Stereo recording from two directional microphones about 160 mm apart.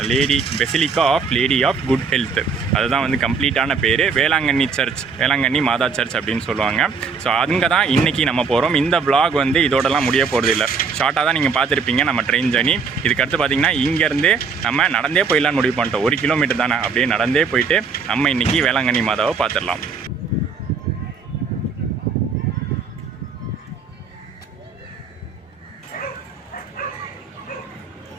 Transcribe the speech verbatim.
Lady basilica of lady of good health, அதுதான் வந்து கம்ப்ளீட்டான பேர். வேளாங்கண்ணி சர்ச், வேளாங்கண்ணி மாதா சர்ச் அப்படின்னு சொல்லுவாங்க. ஸோ அங்கே தான் இன்றைக்கி நம்ம போகிறோம். இந்த விளாக் வந்து இதோடலாம் முடிய போகிறது இல்லை, ஷார்ட்டாக தான் நீங்கள் பார்த்துருப்பீங்க நம்ம ட்ரெயின் ஜர்னி. இதுக்கடுத்து பார்த்திங்கன்னா இங்கேருந்து நம்ம நடந்தே போயிடலான்னு முடிவு பண்ணிட்டோம். ஒரு கிலோமீட்டர் தானே, அப்படியே நடந்தே போயிட்டு நம்ம இன்றைக்கி வேளாங்கண்ணி மாதாவை பார்த்துடலாம்.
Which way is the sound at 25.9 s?
60° left (ahead or behind).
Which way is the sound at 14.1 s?
5° left (ahead or behind).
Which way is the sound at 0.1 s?
5° left (ahead or behind).